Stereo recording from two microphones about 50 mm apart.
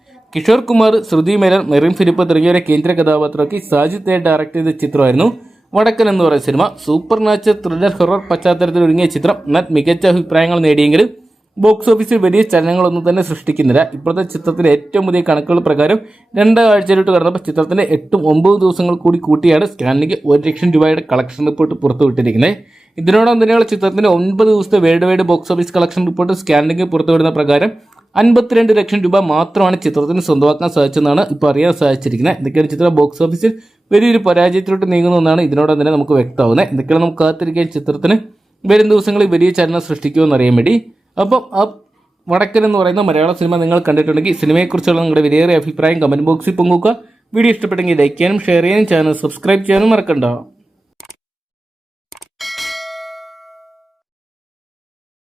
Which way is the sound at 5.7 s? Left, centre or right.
Centre.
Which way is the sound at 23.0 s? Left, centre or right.
Centre.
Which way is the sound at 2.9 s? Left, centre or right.
Right.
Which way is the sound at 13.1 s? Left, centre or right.
Right.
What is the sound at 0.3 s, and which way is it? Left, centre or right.
A man's voice, centre.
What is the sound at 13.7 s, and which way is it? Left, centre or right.
Speech, right.